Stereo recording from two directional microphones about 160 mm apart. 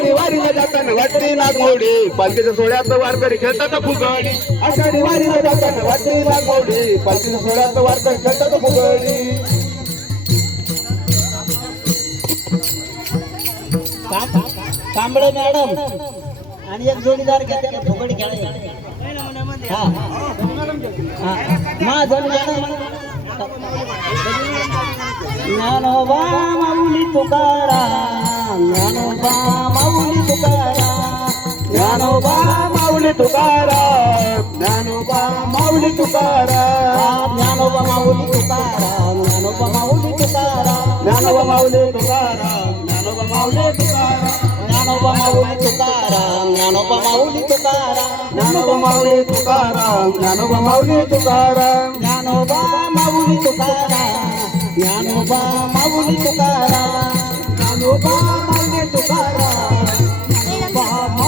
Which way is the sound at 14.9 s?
25° right (ahead or behind).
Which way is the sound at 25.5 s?
5° left (ahead or behind).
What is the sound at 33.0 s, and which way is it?
Speech, 10° left (ahead or behind).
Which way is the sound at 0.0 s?
40° left (ahead or behind).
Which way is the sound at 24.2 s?
Centre (ahead or behind).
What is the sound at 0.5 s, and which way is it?
Speech, 65° left (ahead or behind).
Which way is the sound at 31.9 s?
Centre (ahead or behind).